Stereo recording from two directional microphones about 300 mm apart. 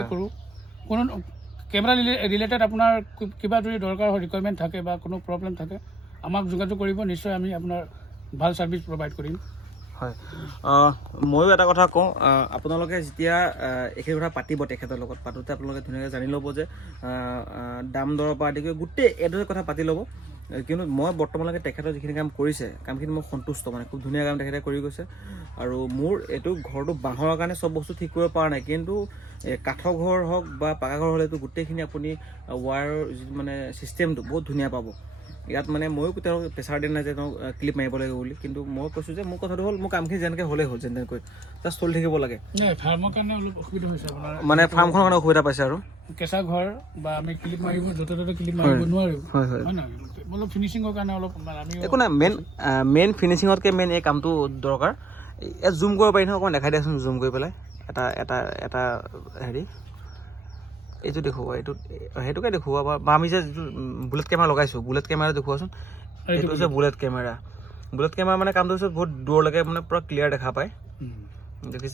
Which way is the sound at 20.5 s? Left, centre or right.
Centre.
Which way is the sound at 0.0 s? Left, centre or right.
Centre.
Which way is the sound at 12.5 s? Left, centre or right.
Centre.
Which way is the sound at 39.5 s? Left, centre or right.
Centre.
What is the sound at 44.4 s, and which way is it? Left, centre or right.
Speech, centre.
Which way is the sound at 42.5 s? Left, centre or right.
Centre.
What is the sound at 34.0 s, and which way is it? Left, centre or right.
Speech, centre.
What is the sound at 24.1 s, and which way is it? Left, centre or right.
Speech, centre.